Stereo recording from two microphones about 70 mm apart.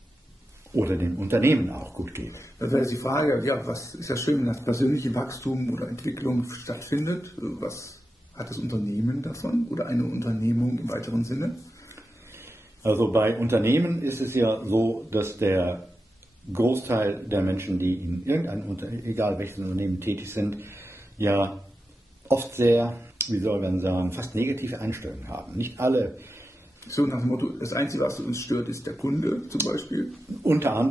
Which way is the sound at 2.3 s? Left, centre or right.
Left.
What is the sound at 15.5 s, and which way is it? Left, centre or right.
Speech, right.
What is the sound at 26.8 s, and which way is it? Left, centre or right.
Speech, left.